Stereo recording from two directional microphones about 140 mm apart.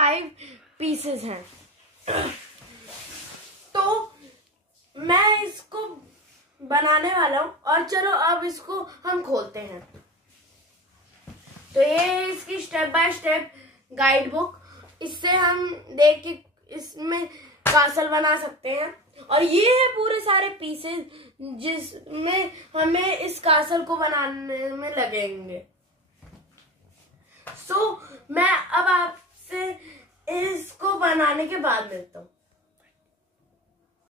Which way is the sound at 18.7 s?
45° right (ahead or behind).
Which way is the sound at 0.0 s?
50° right (ahead or behind).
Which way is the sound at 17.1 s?
30° right (ahead or behind).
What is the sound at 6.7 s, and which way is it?
A woman's voice, 30° right (ahead or behind).